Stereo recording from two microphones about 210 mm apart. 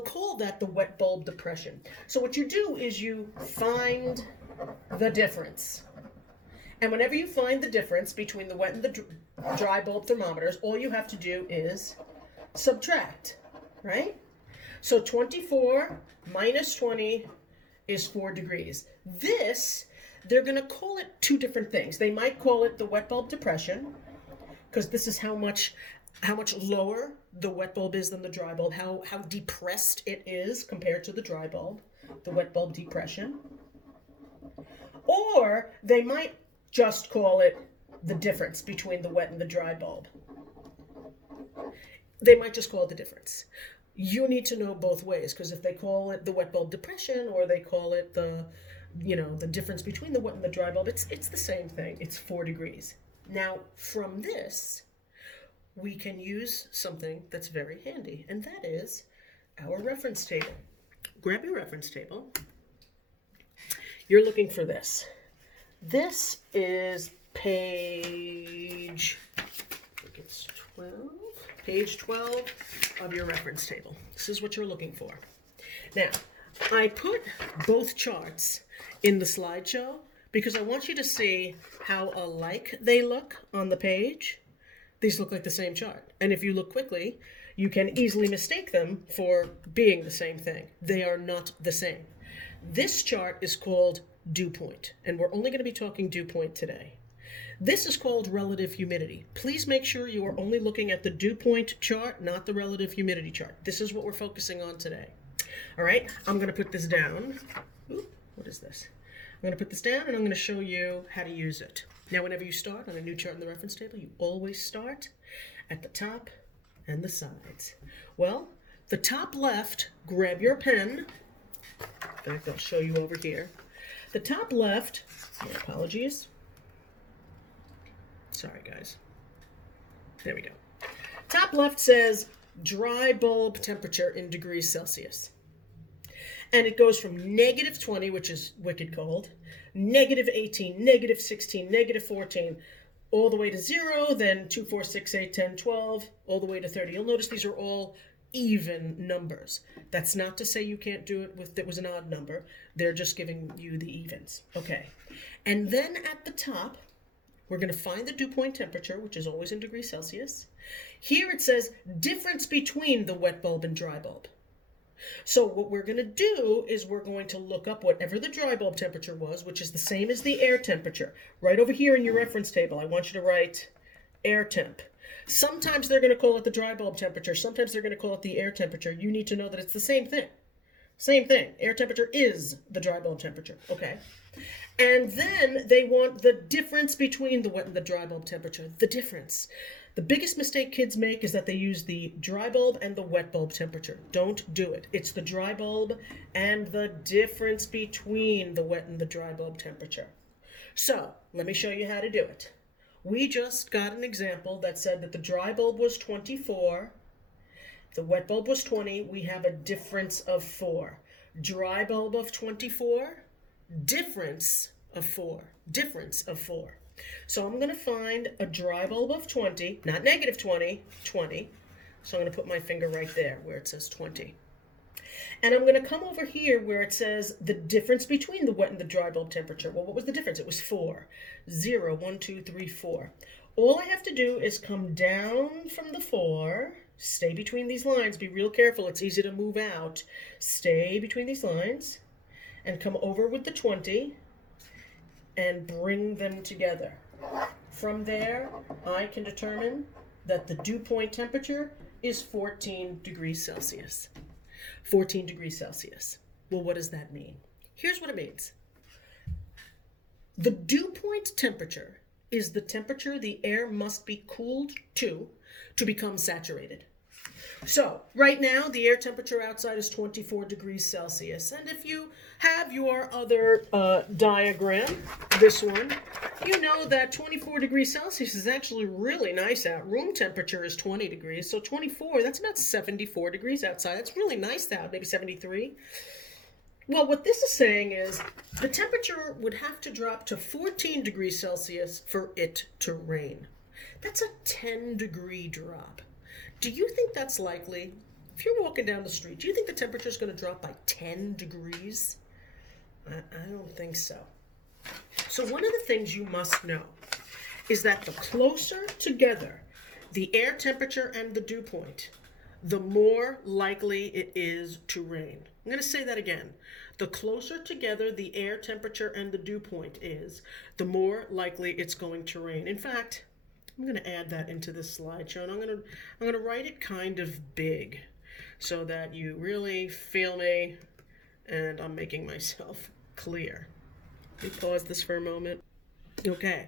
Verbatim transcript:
call that the wet bulb depression. So what you do is you find the difference. And whenever you find the difference between the wet and the dry bulb thermometers, all you have to do is subtract, right? So twenty-four minus twenty is four degrees. This, they're going to call it two different things. They might call it the wet bulb depression, because this is how much how much lower the wet bulb is than the dry bulb, how, how depressed it is compared to the dry bulb, the wet bulb depression. Or they might just call it the difference between the wet and the dry bulb. They might just call it the difference. You need to know both ways, because if they call it the wet bulb depression or they call it the, you know, the difference between the wet and the dry bulb, it's, it's the same thing. It's four degrees. Now, from this, we can use something that's very handy, and that is our reference table. Grab your reference table. You're looking for this. This is page, I think it's twelve, page twelve of your reference table. This is what you're looking for. Now, I put both charts in the slideshow because I want you to see how alike they look on the page. These look like the same chart. And if you look quickly, you can easily mistake them for being the same thing. They are not the same. This chart is called dew point, and we're only going to be talking dew point today. This is called relative humidity. Please make sure you are only looking at the dew point chart, not the relative humidity chart. This is what we're focusing on today. All right, I'm going to put this down. Ooh, what is this? I'm going to put this down, and I'm going to show you how to use it. Now, whenever you start on a new chart in the reference table, you always start at the top and the sides. Well, the top left, grab your pen. In fact, I'll show you over here. The top left, my apologies. Sorry, guys. There we go. Top left says dry bulb temperature in degrees Celsius. And it goes from negative twenty, which is wicked cold, negative eighteen, negative sixteen, negative fourteen, all the way to zero, then two, four, six, eight, ten, twelve, all the way to thirty. You'll notice these are all even numbers. That's not to say you can't do it with, it was an odd number. They're just giving you the evens. Okay. And then at the top, we're going to find the dew point temperature, which is always in degrees Celsius. Here it says difference between the wet bulb and dry bulb. So what we're going to do is we're going to look up whatever the dry bulb temperature was, which is the same as the air temperature. Right over here in your reference table, I want you to write air temp. Sometimes they're going to call it the dry bulb temperature. Sometimes they're going to call it the air temperature. You need to know that it's the same thing. Same thing. Air temperature is the dry bulb temperature. Okay. And then they want the difference between the wet and the dry bulb temperature. The difference. The biggest mistake kids make is that they use the dry bulb and the wet bulb temperature. Don't do it. It's the dry bulb and the difference between the wet and the dry bulb temperature. So, let me show you how to do it. We just got an example that said that the dry bulb was twenty-four, the wet bulb was twenty. We have a difference of four. Dry bulb of twenty-four, difference of four. Difference of four. So I'm going to find a dry bulb of twenty, not negative twenty, twenty. So I'm going to put my finger right there where it says twenty. And I'm going to come over here where it says the difference between the wet and the dry bulb temperature. Well, what was the difference? It was four. Zero, one, two, three, four. All I have to do is come down from the four, stay between these lines, be real careful, it's easy to move out. Stay between these lines and come over with the twenty and bring them together. From there, I can determine that the dew point temperature is fourteen degrees Celsius. fourteen degrees Celsius. Well, what does that mean? Here's what it means. The dew point temperature is the temperature the air must be cooled to to become saturated. So, right now, the air temperature outside is twenty-four degrees Celsius. And if you have your other uh, diagram, this one, you know that twenty-four degrees Celsius is actually really nice out. Room temperature is twenty degrees, so twenty-four, that's about seventy-four degrees outside. That's really nice out, maybe seventy-three. Well, what this is saying is the temperature would have to drop to fourteen degrees Celsius for it to rain. That's a ten degree drop. Do you think that's likely? If you're walking down the street, do you think the temperature is going to drop by ten degrees? I, I don't think so. So one of the things you must know is that the closer together the air temperature and the dew point, the more likely it is to rain. I'm going to say that again. The closer together the air temperature and the dew point is, the more likely it's going to rain. In fact, I'm going to add that into this slideshow, and I'm going to I'm going to write it kind of big so that you really feel me and I'm making myself clear. Let me pause this for a moment. Okay,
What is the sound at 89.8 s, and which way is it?
Speech, 45° left (ahead or behind).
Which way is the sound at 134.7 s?
45° left (ahead or behind).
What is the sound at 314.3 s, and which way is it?
Speech, 55° left (ahead or behind).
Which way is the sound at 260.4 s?
45° left (ahead or behind).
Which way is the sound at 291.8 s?
50° left (ahead or behind).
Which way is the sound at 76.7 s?
55° left (ahead or behind).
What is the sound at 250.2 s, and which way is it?
Speech, 45° left (ahead or behind).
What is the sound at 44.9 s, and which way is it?
A woman's voice, 50° left (ahead or behind).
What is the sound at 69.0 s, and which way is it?
Speech, 50° left (ahead or behind).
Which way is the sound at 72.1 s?
50° left (ahead or behind).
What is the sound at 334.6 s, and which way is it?
Speech, 45° left (ahead or behind).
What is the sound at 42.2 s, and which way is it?
Speech, 50° left (ahead or behind).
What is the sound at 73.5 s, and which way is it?
Speech, 60° left (ahead or behind).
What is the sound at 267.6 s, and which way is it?
Speech, 50° left (ahead or behind).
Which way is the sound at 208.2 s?
45° left (ahead or behind).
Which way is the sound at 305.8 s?
55° left (ahead or behind).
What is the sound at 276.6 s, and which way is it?
Speech, 45° left (ahead or behind).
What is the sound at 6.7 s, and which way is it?
Speech, 45° left (ahead or behind).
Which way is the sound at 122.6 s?
45° left (ahead or behind).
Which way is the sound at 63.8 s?
55° left (ahead or behind).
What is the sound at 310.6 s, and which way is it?
Speech, 50° left (ahead or behind).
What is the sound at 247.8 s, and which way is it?
Speech, 40° left (ahead or behind).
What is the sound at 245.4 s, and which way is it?
Speech, 45° left (ahead or behind).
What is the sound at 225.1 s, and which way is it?
Speech, 45° left (ahead or behind).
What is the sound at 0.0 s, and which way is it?
Speech, 50° left (ahead or behind).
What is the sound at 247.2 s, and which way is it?
Dog, 15° left (ahead or behind).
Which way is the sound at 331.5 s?
55° left (ahead or behind).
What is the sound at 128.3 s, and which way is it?
Speech, 50° left (ahead or behind).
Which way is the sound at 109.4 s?
45° left (ahead or behind).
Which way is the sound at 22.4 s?
45° left (ahead or behind).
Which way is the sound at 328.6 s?
55° left (ahead or behind).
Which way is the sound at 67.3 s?
30° left (ahead or behind).